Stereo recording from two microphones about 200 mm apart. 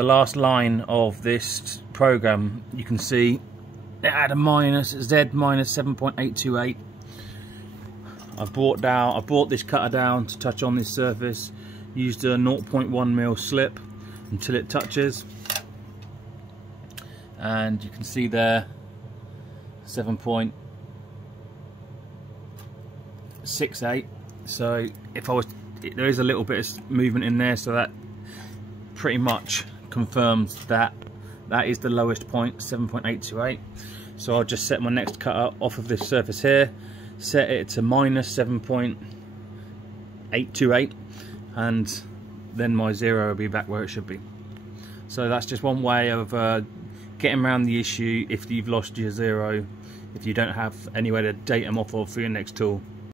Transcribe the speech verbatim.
The last line of this program, you can see it had a minus, Z minus seven point eight two eight. I've brought down, I brought this cutter down to touch on this surface, used a zero point one mil slip until it touches, and you can see there seven point six eight. So if I was, there is a little bit of movement in there, so that pretty much confirms that that is the lowest point, seven point eight two eight. So I'll just set my next cutter off of this surface here, set it to minus seven point eight two eight, and then my zero will be back where it should be. So that's just one way of uh, getting around the issue if you've lost your zero, if you don't have anywhere to date them off of for your next tool.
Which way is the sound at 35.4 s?
5° right (ahead or behind).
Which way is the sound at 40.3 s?
Centre (ahead or behind).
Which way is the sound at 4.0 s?
10° right (ahead or behind).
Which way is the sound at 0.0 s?
Centre (ahead or behind).